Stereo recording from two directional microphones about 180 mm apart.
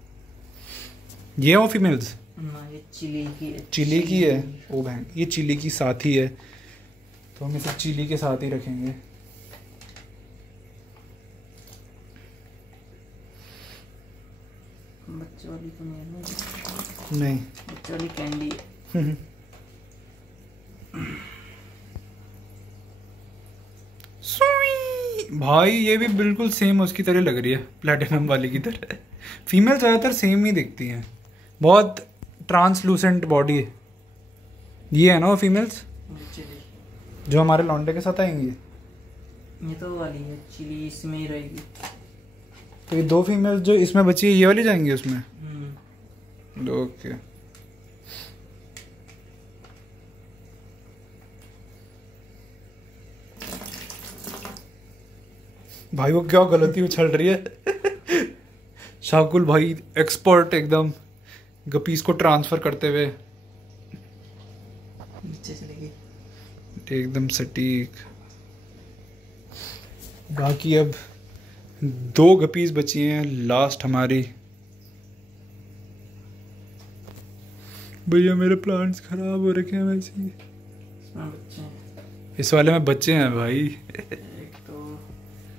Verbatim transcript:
ये है वो फीमेल्स? ये चिली की है। चिली की है? ओ बहन, ये चिली की साथी है, तो हम इसे चिली के साथ ही रखेंगे। बच्चे वाली तो नहीं, नहीं बच्चे वाली कैंडी है। भाई ये भी बिल्कुल सेम उसकी तरह लग रही है, प्लैटिनम वाली की तरह। फीमेल ज़्यादातर सेम ही दिखती हैं, बहुत ट्रांसलूसेंट बॉडी है। ये है ना वो फीमेल्स जो हमारे लौंडे के साथ आएंगी? ये तो वाली है चिली, इसमें ही रहेगी। तो ये दो फीमेल्स जो इसमें बची है ये वाली जाएंगी उसमें? ओके। भाई वो क्या गलती उछल रही है। शाकुल भाई एक्सपर्ट एकदम, गपीस को ट्रांसफर करते हुए नीचे चलेगी एकदम सटीक। बाकी अब दो गपीस बची हैं लास्ट हमारी। भैया मेरे प्लांट्स खराब हो रखे हैं वैसे ही। इस वाले में बच्चे हैं भाई।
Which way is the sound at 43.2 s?
25° left (ahead or behind).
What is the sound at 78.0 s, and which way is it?
Speech, centre (ahead or behind).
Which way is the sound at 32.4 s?
15° left (ahead or behind).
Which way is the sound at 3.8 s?
Centre (ahead or behind).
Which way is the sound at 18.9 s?
5° left (ahead or behind).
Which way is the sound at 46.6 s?
5° left (ahead or behind).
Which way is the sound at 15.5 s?
20° left (ahead or behind).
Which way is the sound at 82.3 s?
Centre (ahead or behind).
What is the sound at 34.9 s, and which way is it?
Speech, 20° left (ahead or behind).